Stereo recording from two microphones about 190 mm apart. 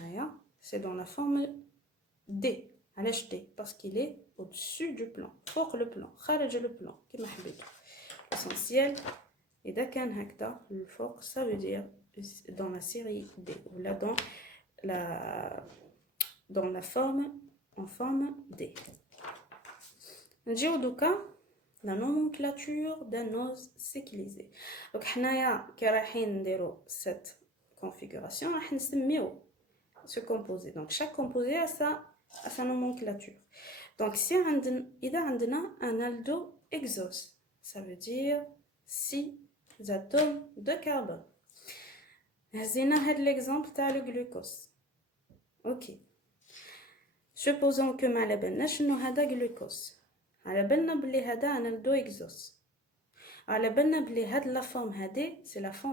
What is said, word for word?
C'est dans la forme D. علاش D? Parce qu'il est au-dessus du plan, فوق le plan, خارج le plan, كما حبيتو. L'essentiel, إذا كان هكذا الفوق, ça veut dire dans la série D, ou là dans la, dans la forme, en forme D. نجيو دوكا la nomenclature d'un os sécurisé. Donc حنايا كي رايحين نديرو cette configuration راح نسميو ce composé. Donc chaque composé a sa, a sa nomenclature. Donc si عندنا إذا عندنا un aldo-exos, ça veut dire six atomes de carbone. هزينا هاد l'exemple تاع le glucose. Ok. Supposons que ما على بالناش إنه هذا glucose. على بالنا بلي هذا un aldo-exos. على بالنا بلي هاد la forme هذه c'est la forme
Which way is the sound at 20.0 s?
50° left (ahead or behind).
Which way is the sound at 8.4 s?
50° left (ahead or behind).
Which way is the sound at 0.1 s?
50° left (ahead or behind).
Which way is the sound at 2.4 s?
50° left (ahead or behind).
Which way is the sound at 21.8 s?
50° left (ahead or behind).